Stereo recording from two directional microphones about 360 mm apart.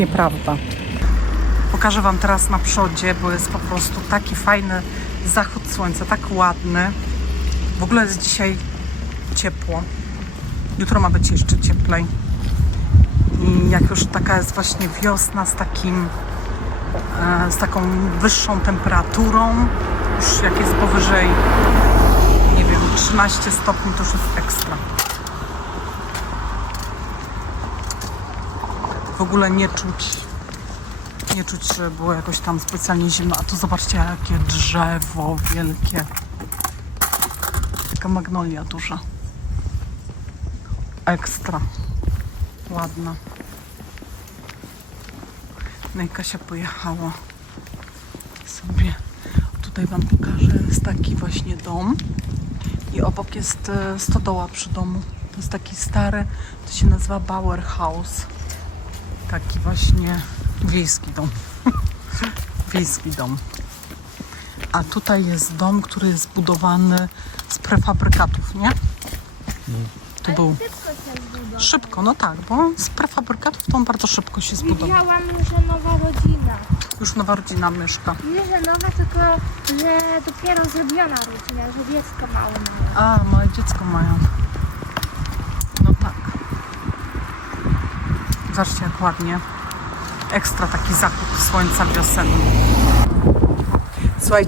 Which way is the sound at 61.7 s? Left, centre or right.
Centre.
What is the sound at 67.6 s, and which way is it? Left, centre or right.
Speech, centre.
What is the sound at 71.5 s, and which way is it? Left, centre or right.
Speech, centre.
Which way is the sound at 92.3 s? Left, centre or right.
Right.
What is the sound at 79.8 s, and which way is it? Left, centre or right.
Speech, left.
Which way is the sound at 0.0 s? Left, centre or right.
Centre.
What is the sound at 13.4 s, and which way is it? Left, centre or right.
Speech, centre.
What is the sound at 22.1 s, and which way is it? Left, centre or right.
Vehicle, right.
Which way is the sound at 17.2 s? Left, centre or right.
Centre.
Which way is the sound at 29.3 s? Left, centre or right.
Centre.